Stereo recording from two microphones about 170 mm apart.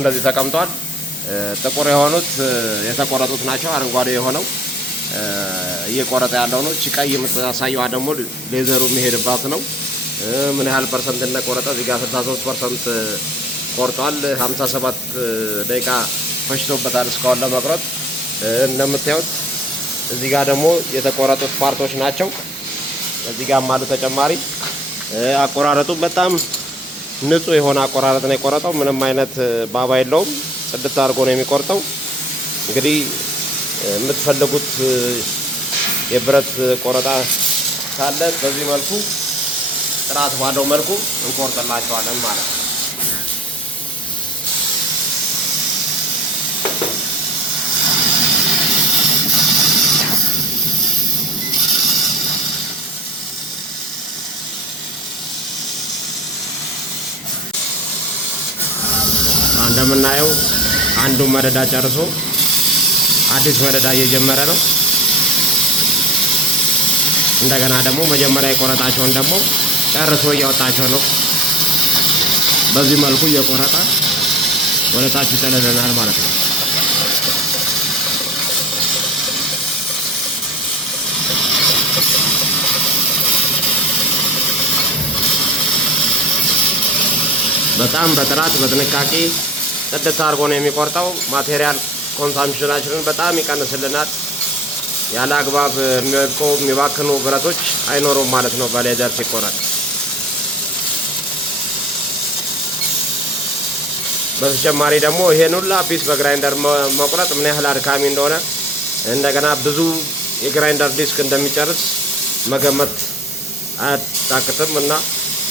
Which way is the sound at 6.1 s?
Centre (ahead or behind).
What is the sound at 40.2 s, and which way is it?
Speech, 5° right (ahead or behind).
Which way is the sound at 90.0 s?
5° right (ahead or behind).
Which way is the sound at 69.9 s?
Centre (ahead or behind).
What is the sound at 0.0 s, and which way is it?
Speech, centre (ahead or behind).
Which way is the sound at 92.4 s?
5° right (ahead or behind).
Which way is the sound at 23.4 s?
5° right (ahead or behind).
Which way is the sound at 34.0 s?
Centre (ahead or behind).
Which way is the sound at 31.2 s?
Centre (ahead or behind).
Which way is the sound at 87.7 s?
5° right (ahead or behind).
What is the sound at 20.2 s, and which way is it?
Speech, 5° left (ahead or behind).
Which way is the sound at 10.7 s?
5° right (ahead or behind).